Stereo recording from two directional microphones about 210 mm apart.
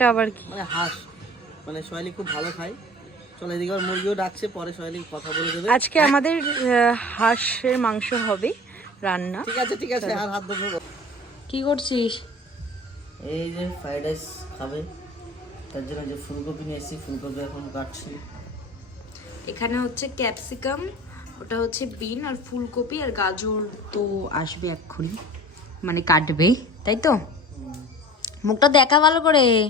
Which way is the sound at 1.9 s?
Centre (ahead or behind).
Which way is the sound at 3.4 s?
Centre (ahead or behind).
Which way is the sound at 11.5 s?
25° left (ahead or behind).